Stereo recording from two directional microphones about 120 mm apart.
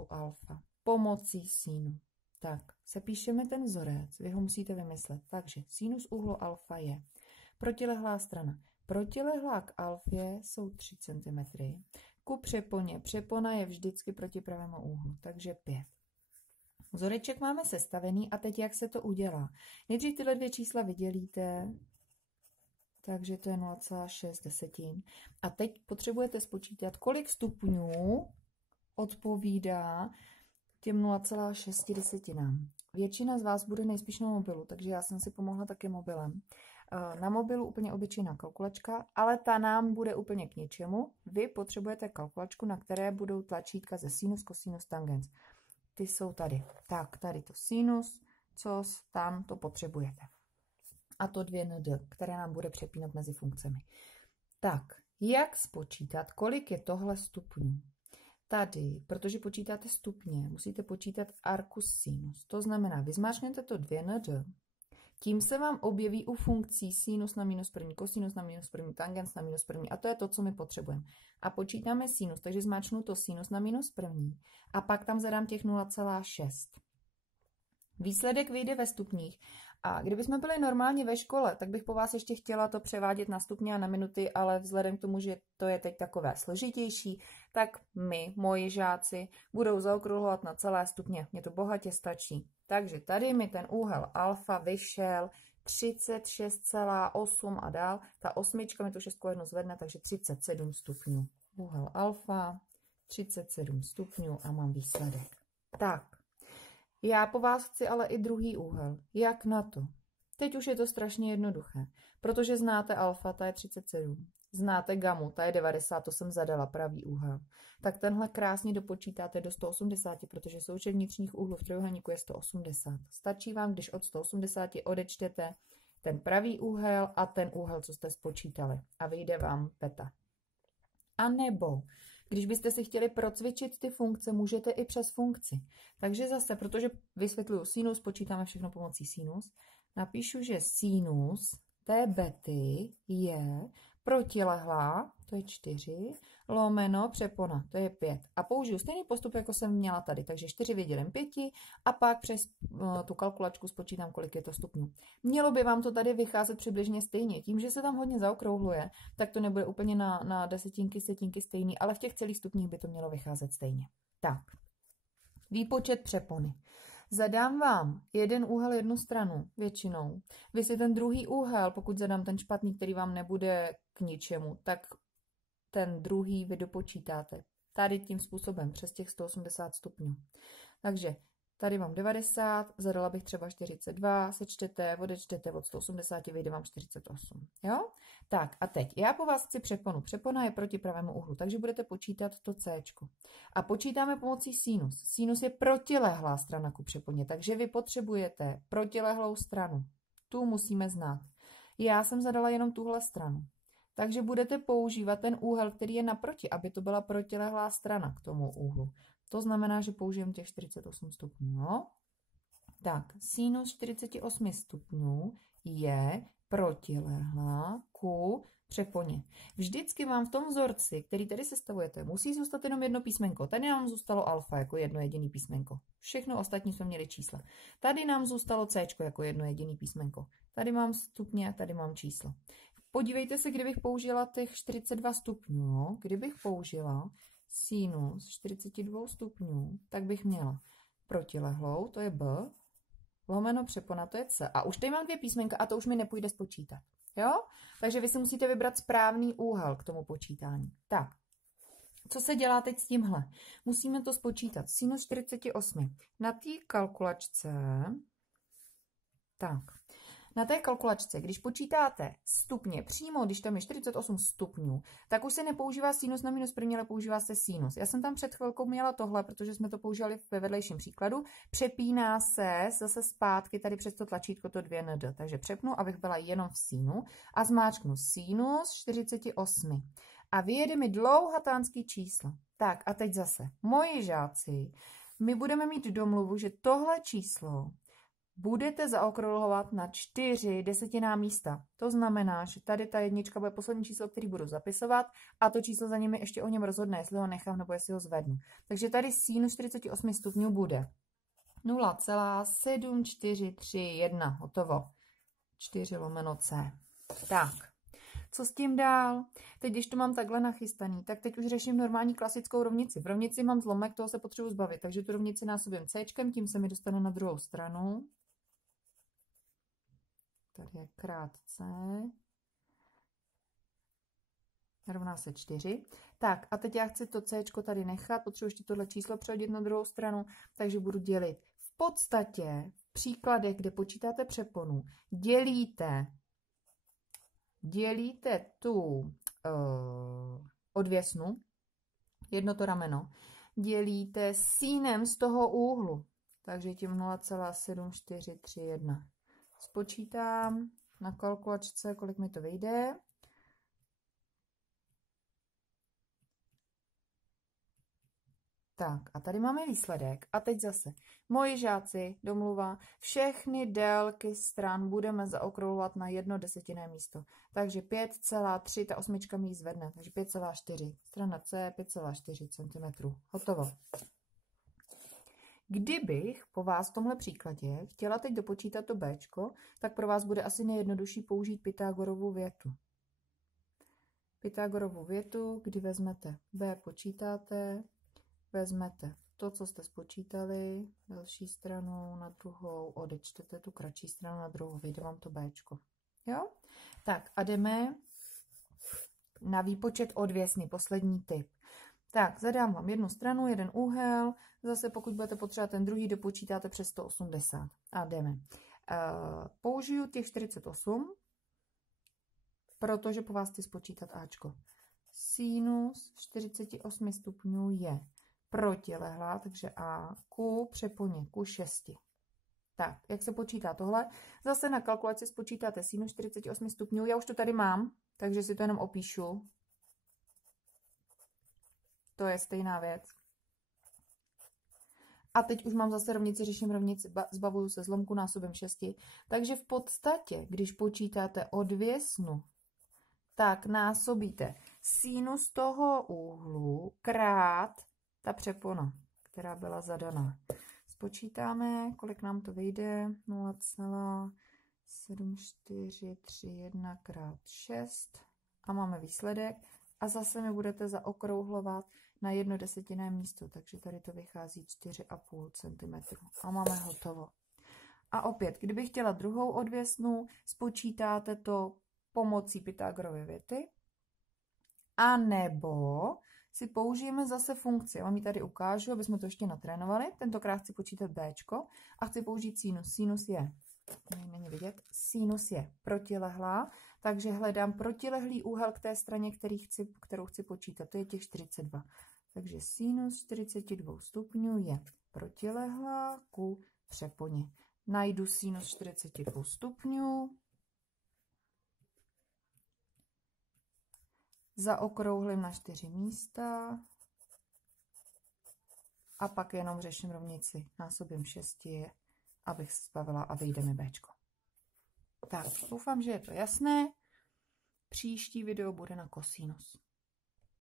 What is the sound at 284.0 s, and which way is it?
Speech, 25° left (ahead or behind).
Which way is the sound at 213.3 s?
55° left (ahead or behind).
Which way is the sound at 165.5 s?
50° left (ahead or behind).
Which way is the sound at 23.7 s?
60° left (ahead or behind).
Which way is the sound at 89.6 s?
20° left (ahead or behind).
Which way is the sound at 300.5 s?
40° left (ahead or behind).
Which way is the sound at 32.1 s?
25° left (ahead or behind).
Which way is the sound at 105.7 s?
20° left (ahead or behind).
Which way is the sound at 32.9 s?
40° left (ahead or behind).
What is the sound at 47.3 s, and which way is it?
Speech, 25° left (ahead or behind).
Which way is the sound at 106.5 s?
30° left (ahead or behind).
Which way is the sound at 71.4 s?
40° left (ahead or behind).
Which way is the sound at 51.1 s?
40° left (ahead or behind).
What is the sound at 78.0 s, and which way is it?
A woman's voice, 45° left (ahead or behind).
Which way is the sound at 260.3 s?
40° left (ahead or behind).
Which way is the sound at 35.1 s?
25° left (ahead or behind).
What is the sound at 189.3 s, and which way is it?
Speech, 45° left (ahead or behind).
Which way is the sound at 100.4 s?
35° left (ahead or behind).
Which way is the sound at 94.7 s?
20° left (ahead or behind).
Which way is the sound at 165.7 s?
45° left (ahead or behind).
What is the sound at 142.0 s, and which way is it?
A woman's voice, 45° left (ahead or behind).